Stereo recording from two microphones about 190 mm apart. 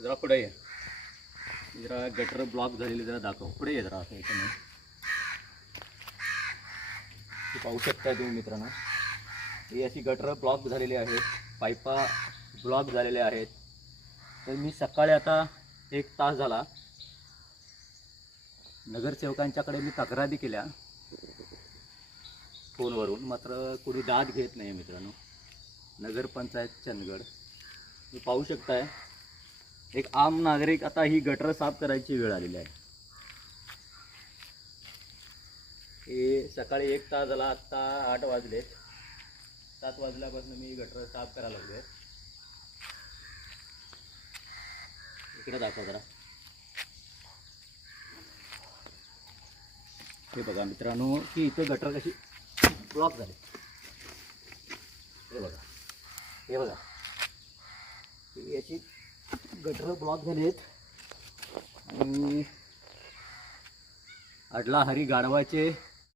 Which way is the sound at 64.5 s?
15° right (ahead or behind).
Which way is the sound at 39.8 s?
50° left (ahead or behind).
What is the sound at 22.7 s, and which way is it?
Speech, 15° right (ahead or behind).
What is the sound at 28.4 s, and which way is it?
Cricket, 20° left (ahead or behind).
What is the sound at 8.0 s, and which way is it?
Speech, 20° right (ahead or behind).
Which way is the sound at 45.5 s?
60° right (ahead or behind).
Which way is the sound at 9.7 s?
20° right (ahead or behind).